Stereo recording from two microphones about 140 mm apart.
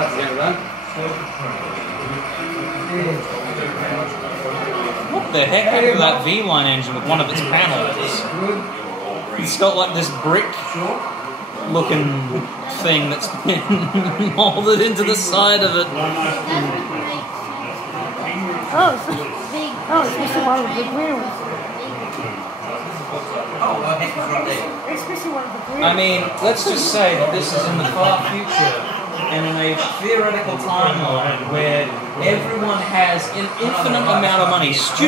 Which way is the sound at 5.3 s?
35° left (ahead or behind).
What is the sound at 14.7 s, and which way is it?
Speech, 40° left (ahead or behind).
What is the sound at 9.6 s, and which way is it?
Speech, 40° left (ahead or behind).